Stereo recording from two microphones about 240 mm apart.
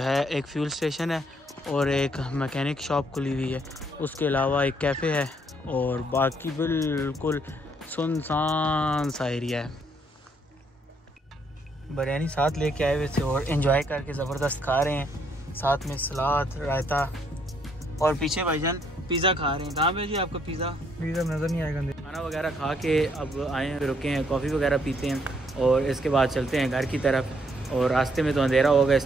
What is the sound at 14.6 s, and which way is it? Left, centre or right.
Speech, centre.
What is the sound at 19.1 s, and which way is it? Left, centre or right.
A man's voice, right.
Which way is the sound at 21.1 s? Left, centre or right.
Centre.